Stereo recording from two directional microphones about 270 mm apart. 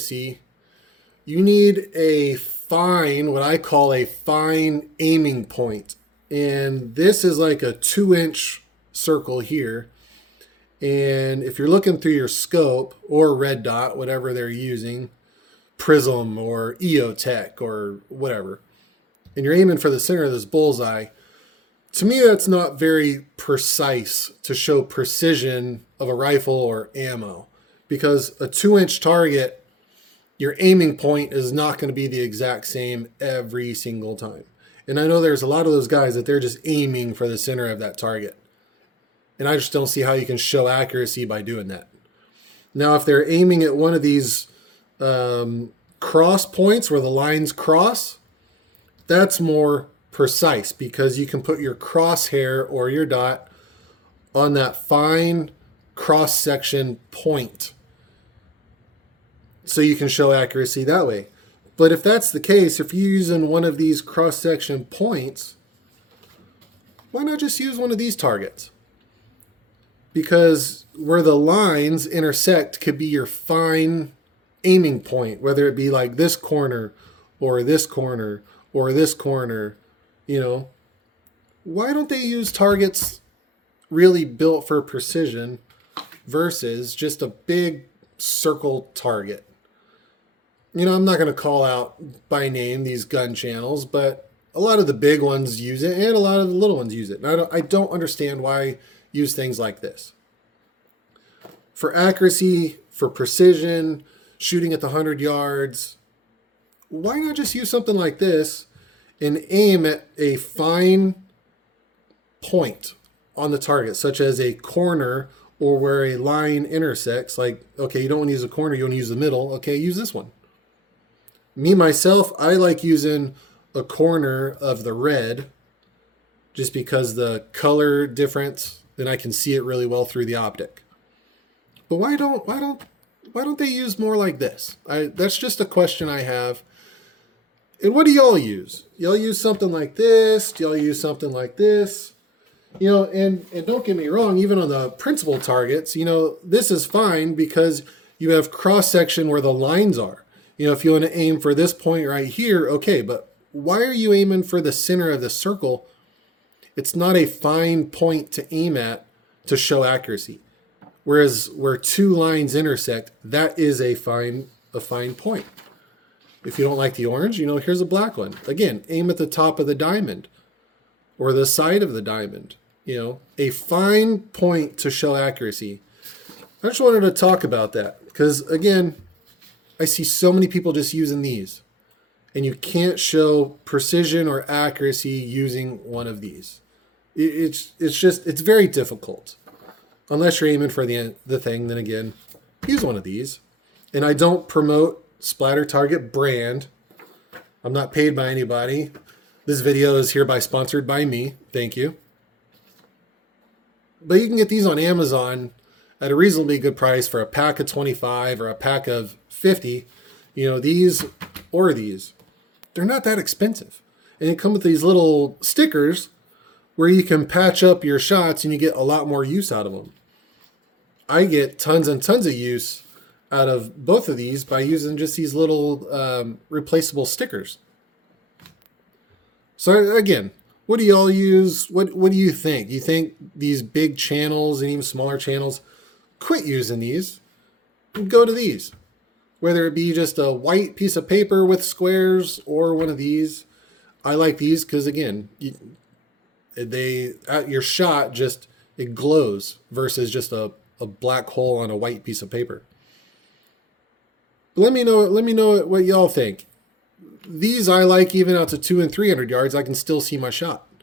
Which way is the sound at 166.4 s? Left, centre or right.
Right.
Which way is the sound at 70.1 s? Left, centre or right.
Right.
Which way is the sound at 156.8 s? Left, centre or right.
Right.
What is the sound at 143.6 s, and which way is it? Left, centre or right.
Speech, right.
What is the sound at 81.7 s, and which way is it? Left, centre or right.
Speech, right.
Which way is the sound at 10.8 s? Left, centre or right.
Right.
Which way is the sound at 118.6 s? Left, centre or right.
Right.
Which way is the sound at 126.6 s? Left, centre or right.
Right.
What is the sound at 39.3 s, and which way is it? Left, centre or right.
Speech, right.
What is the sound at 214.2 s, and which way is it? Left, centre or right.
Speech, right.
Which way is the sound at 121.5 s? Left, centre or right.
Right.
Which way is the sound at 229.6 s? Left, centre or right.
Right.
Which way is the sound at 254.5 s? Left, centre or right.
Right.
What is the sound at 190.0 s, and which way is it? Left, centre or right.
Speech, right.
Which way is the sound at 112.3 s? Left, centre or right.
Right.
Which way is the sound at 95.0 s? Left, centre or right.
Right.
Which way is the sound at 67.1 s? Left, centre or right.
Right.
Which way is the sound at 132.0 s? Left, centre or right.
Right.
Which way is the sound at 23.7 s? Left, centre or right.
Right.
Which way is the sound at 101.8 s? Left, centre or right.
Right.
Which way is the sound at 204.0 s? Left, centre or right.
Right.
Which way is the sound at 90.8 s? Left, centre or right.
Right.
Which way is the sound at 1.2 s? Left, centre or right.
Right.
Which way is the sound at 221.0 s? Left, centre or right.
Right.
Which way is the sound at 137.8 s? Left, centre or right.
Right.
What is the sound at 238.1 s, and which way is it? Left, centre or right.
Speech, right.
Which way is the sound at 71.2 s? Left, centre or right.
Right.